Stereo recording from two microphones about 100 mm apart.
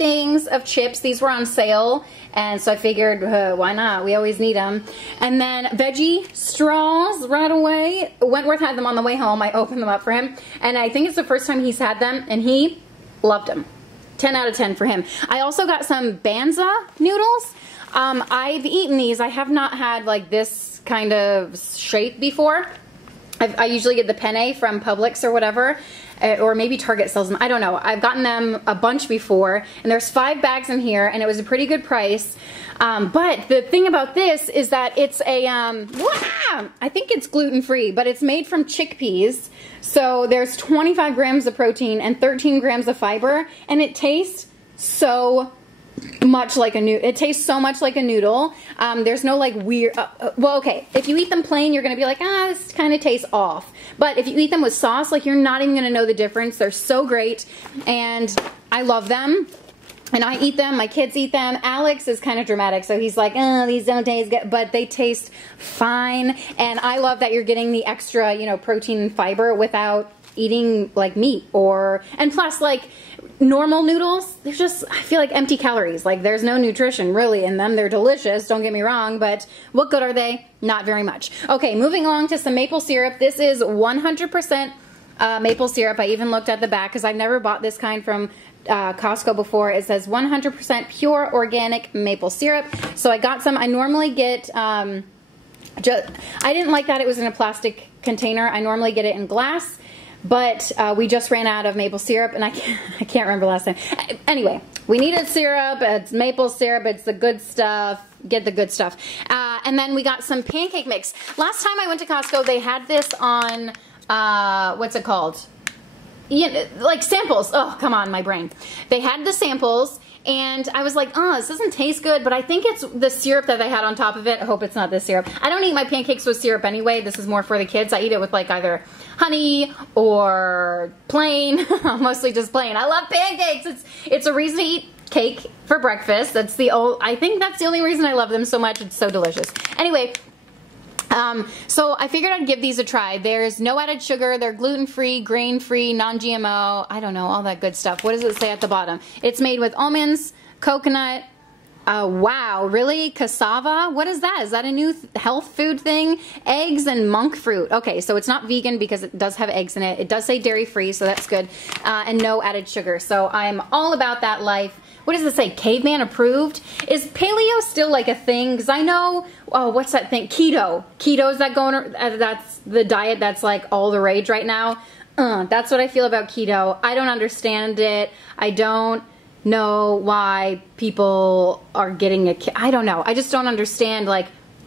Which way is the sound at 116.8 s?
15° right (ahead or behind).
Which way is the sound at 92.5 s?
30° right (ahead or behind).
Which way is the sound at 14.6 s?
40° right (ahead or behind).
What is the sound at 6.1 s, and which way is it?
A woman's voice, 55° right (ahead or behind).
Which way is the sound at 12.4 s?
50° right (ahead or behind).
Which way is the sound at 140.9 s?
25° right (ahead or behind).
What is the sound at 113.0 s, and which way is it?
Speech, 15° right (ahead or behind).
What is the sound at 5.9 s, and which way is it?
Speech, 65° right (ahead or behind).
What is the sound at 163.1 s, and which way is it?
A woman's voice, 10° right (ahead or behind).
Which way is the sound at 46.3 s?
15° right (ahead or behind).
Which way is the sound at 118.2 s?
35° right (ahead or behind).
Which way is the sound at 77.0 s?
35° right (ahead or behind).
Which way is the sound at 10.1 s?
45° right (ahead or behind).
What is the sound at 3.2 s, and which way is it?
A woman's voice, 35° right (ahead or behind).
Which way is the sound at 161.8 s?
25° right (ahead or behind).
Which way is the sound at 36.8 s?
45° right (ahead or behind).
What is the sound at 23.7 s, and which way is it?
A woman's voice, 5° right (ahead or behind).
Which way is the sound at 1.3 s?
50° right (ahead or behind).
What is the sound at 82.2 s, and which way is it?
A woman's voice, 15° right (ahead or behind).